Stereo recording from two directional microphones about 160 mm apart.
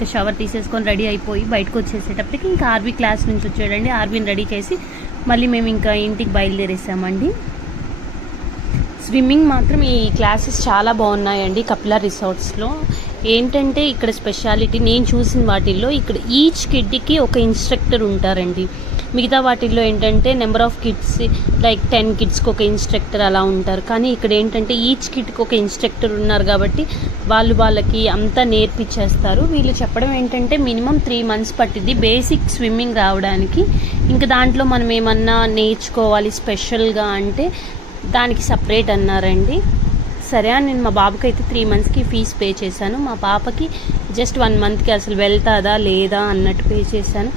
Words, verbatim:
Shower తీసేసుకొని ready అయిపోయి బయటకు వచ్చేసేటప్పటికి ఇంకా ఆర్వి క్లాస్ నుంచి వచ్చాడండి. ఆర్వీని రెడీ చేసి మళ్ళీ మేము ఇంకా ఇంటికి బయలుదేరేసామండి. స్విమ్మింగ్ మాత్రం ఈ క్లాసెస్ చాలా బాగున్నాయండి కపిల రిసార్ట్స్లో. ఏంటంటే ఇక్కడ స్పెషాలిటీ నేను చూసిన వాటిల్లో ఇక్కడ ఈచ్ కిడ్కి ఒక ఇన్స్ట్రక్టర్ ఉంటారండి. మిగతా వాటిల్లో ఏంటంటే number of kids like ten కిడ్స్కి ఒక ఇన్స్ట్రక్టర్ అలా ఉంటారు. కానీ ఇక్కడ ఏంటంటే ఈచ్ కిడ్కి ఒక ఇన్స్ట్రక్టర్ ఉన్నారు కాబట్టి వాళ్ళు వాళ్ళకి అంతా నేర్పించేస్తారు. వీళ్ళు చెప్పడం ఏంటంటే మినిమం త్రీ మంత్స్ పట్టింది బేసిక్ స్విమ్మింగ్ రావడానికి. ఇంకా దాంట్లో మనం ఏమన్నా నేర్చుకోవాలి స్పెషల్గా అంటే దానికి సపరేట్ అన్నారండి. సరే అని నేను మా బాబుకి అయితే త్రీ మంత్స్కి ఫీజు పే చేశాను. మా పాపకి జస్ట్ వన్ మంత్కి అసలు వెళ్తాదా లేదా అన్నట్టు పే చేశాను.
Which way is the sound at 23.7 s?
Centre (ahead or behind).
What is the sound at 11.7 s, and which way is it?
Speech, centre (ahead or behind).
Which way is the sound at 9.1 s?
5° right (ahead or behind).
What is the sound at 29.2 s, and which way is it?
A woman's voice, 15° left (ahead or behind).